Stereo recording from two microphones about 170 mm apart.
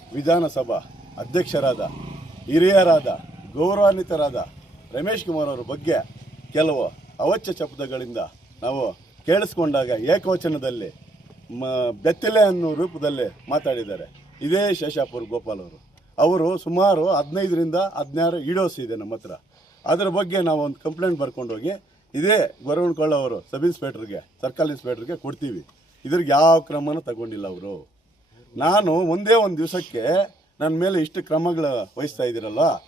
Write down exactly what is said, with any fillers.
ವಿಧಾನಸಭಾ ಅಧ್ಯಕ್ಷರಾದ ಹಿರಿಯರಾದ ಗೌರವಾನ್ವಿತರಾದ ರಮೇಶ್ ಕುಮಾರ್ ಅವರ ಬಗ್ಗೆ ಕೆಲವು ಅವಾಚ್ಯ ಶಬ್ದಗಳಿಂದ ನಾವು ಕೇಳಿಸ್ಕೊಂಡಾಗ ಏಕವಚನದಲ್ಲಿ ಮ ಬೆತ್ತಲೆ ಅನ್ನೋ ರೂಪದಲ್ಲಿ ಮಾತಾಡಿದ್ದಾರೆ. ಇದೇ ಶೇಷಾಪುರ ಗೋಪಾಲ್ ಅವರು ಅವರು ಸುಮಾರು ಹದಿನೈದರಿಂದ ಹದಿನಾರು ವಿಡಿಯೋಸ್ ಇದೆ ನಮ್ಮ ಹತ್ರ. ಅದರ ಬಗ್ಗೆ ನಾವು ಒಂದು ಕಂಪ್ಲೇಂಟ್ ಬರ್ಕೊಂಡೋಗಿ ಇದೇ ಗೊರವನಕೊಳ್ಳ ಅವರು ಸಬ್ ಇನ್ಸ್ಪೆಕ್ಟ್ರಿಗೆ ಸರ್ಕಲ್ ಇನ್ಸ್ಪೆಕ್ಟ್ರಿಗೆ ಕೊಡ್ತೀವಿ. ಇದ್ರಿಗೆ ಯಾವ ಕ್ರಮನೂ ತಗೊಂಡಿಲ್ಲ ಅವರು. ನಾನು ಒಂದೇ ಒಂದು ದಿವಸಕ್ಕೆ ನನ್ನ ಮೇಲೆ ಇಷ್ಟು ಕ್ರಮಗಳು ವಹಿಸ್ತಾ ಇದ್ದೀರಲ್ಲ,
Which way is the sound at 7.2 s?
20° left (ahead or behind).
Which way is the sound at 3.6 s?
25° left (ahead or behind).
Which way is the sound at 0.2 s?
20° left (ahead or behind).